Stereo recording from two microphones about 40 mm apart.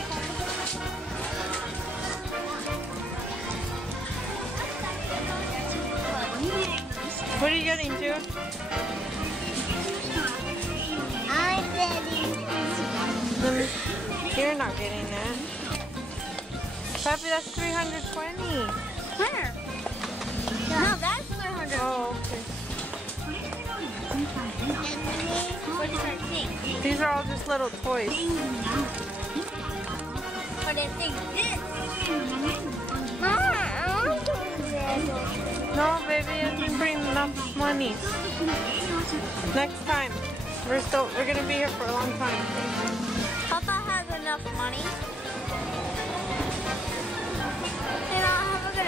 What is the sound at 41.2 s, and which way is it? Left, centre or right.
Music, centre.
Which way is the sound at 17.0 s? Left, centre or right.
Centre.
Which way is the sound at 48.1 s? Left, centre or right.
Left.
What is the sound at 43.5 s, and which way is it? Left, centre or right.
Music, left.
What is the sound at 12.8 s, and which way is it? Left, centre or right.
Music, centre.